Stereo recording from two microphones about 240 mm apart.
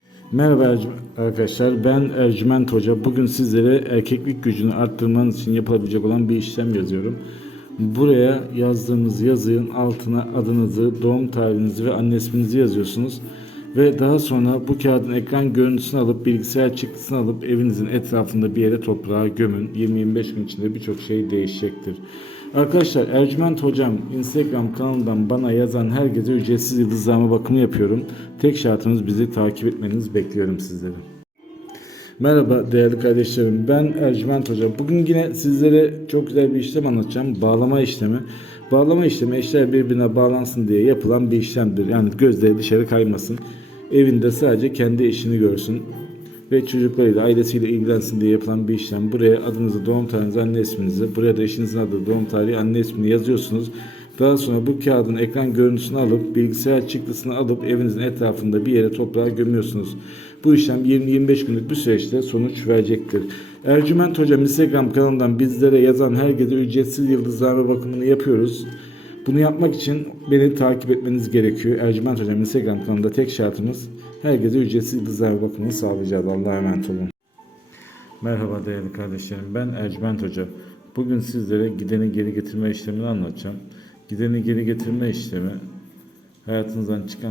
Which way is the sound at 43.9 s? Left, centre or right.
Left.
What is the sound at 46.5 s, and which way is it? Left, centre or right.
Speech, left.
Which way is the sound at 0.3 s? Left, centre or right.
Left.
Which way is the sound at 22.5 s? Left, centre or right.
Left.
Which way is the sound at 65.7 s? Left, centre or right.
Left.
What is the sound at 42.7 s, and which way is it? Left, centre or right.
A man's voice, left.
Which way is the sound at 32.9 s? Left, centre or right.
Left.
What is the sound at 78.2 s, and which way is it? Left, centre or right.
Speech, centre.